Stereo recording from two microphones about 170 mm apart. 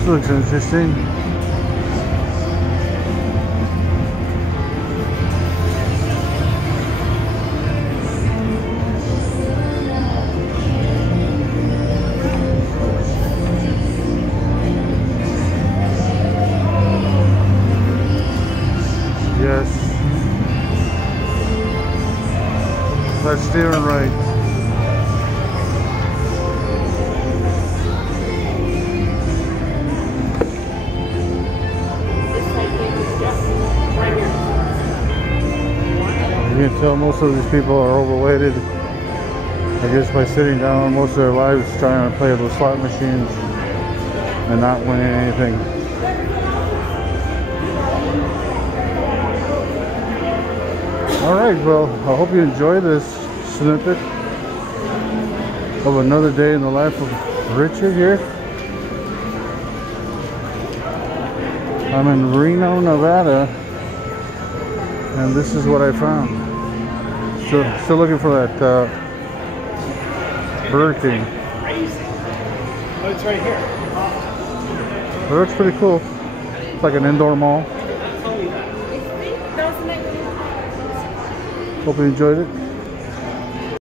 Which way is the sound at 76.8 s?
15° right (ahead or behind).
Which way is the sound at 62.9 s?
20° right (ahead or behind).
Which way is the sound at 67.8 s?
25° right (ahead or behind).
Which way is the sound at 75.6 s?
10° right (ahead or behind).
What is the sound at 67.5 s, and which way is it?
Speech, 10° right (ahead or behind).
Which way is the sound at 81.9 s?
25° right (ahead or behind).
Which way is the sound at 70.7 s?
10° right (ahead or behind).